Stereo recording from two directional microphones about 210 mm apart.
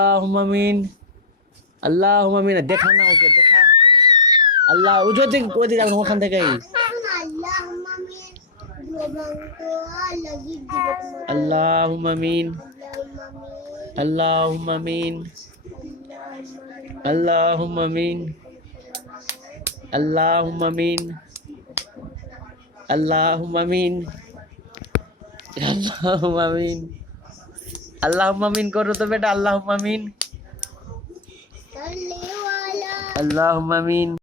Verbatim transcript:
अल्लाहुम्मा आमीन अल्लाहुम्मा आमीन দেখা না ওকে দেখা আল্লাহ ওই যে ওই দিকে ওখান থেকে আল্লাহুম্মা আমিন আল্লাহুম্মা আমিন আল্লাহুম্মা আমিন আল্লাহুম্মা আমিন আল্লাহুম্মা আমিন আল্লাহুম্মা আমিন আল্লাহুম্মা আমিন আল্লাহুম্মা আমিন করো তো বেটা আল্লাহুম্মা আমিন আল্লাহুম্মা আমিন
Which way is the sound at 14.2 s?
55° right (ahead or behind).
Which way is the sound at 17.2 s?
50° right (ahead or behind).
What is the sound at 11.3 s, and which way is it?
Speech, 30° right (ahead or behind).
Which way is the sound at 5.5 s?
30° right (ahead or behind).